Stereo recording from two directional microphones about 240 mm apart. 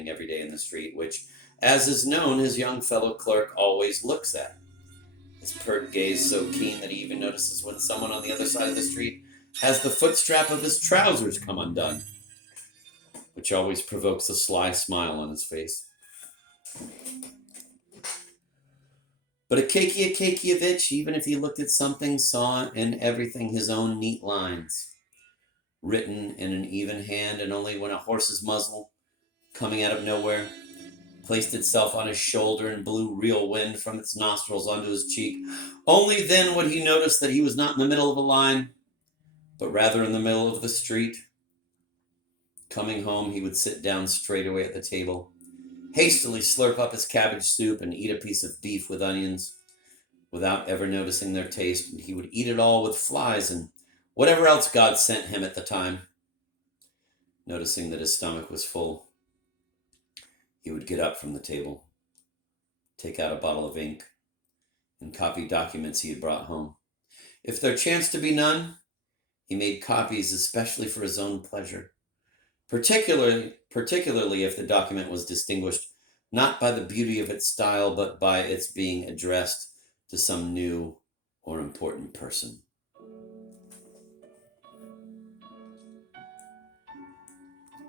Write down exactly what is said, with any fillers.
every day in the street, which, as is known, his young fellow clerk always looks at. His pert gaze so keen that he even notices when someone on the other side of the street has the footstrap of his trousers come undone, which always provokes a sly smile on his face. But Akaky Akakievich, even if he looked at something, saw in everything his own neat lines, written in an even hand, and only when a horse's muzzle, coming out of nowhere, placed itself on his shoulder and blew real wind from its nostrils onto his cheek, only then would he notice that he was not in the middle of a line, but rather in the middle of the street. Coming home, he would sit down straight away at the table, hastily slurp up his cabbage soup and eat a piece of beef with onions, without ever noticing their taste, and he would eat it all with flies and whatever else God sent him at the time. Noticing that his stomach was full, he would get up from the table, take out a bottle of ink, and copy documents he had brought home. If there chanced to be none, he made copies especially for his own pleasure, particularly, particularly if the document was distinguished not by the beauty of its style, but by its being addressed to some new or important person.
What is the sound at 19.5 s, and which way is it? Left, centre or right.
Speech, left.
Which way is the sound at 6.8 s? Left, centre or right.
Left.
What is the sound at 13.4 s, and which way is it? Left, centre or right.
Speech, left.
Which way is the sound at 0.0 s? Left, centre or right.
Left.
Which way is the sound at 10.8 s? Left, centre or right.
Left.